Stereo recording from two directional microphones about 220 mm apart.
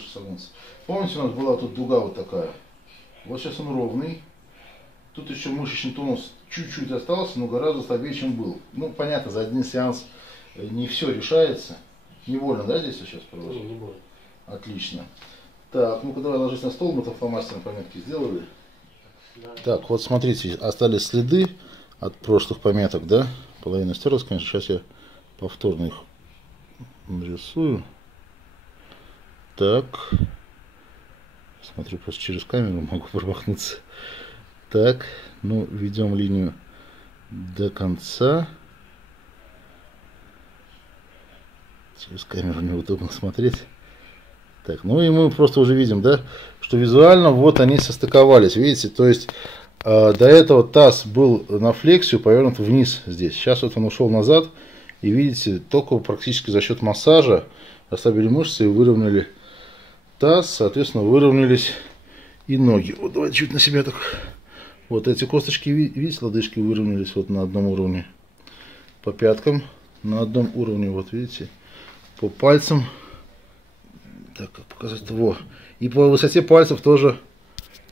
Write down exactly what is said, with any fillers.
Помните, у нас была тут дуга вот такая. Вот сейчас он ровный. Тут еще мышечный тонус чуть-чуть остался, но гораздо слабее, чем был. Ну, понятно, за один сеанс не все решается. Не больно, да, здесь сейчас проводить? Не, не больно. Отлично. Так, ну-ка давай ложись на стол, мы там фломастером пометки сделали. Да. Так, вот смотрите, остались следы от прошлых пометок, да? Половина стерлась, конечно, сейчас я повторно их нарисую. Так. Смотрю, просто через камеру могу промахнуться. Так, ну, ведем линию до конца. Через камеру неудобно смотреть. Так, ну и мы просто уже видим, да, что визуально вот они состыковались, видите, то есть э, до этого таз был на флексию повернут вниз здесь. Сейчас вот он ушел назад, и видите, только практически за счет массажа расслабили мышцы и выровняли таз, соответственно, выровнялись и ноги. Вот давайте чуть на себя так. Вот эти косточки, видите, лодыжки выровнялись вот на одном уровне. По пяткам на одном уровне, вот видите, по пальцам. Так, как показать его. И по высоте пальцев тоже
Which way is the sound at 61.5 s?
5° left (ahead or behind).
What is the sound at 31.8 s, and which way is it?
Speech, 25° right (ahead or behind).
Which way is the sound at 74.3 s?
5° right (ahead or behind).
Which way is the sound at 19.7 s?
20° right (ahead or behind).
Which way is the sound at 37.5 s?
20° right (ahead or behind).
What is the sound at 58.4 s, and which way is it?
Speech, 20° right (ahead or behind).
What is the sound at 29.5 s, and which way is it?
Speech, 25° right (ahead or behind).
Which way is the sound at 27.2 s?
20° right (ahead or behind).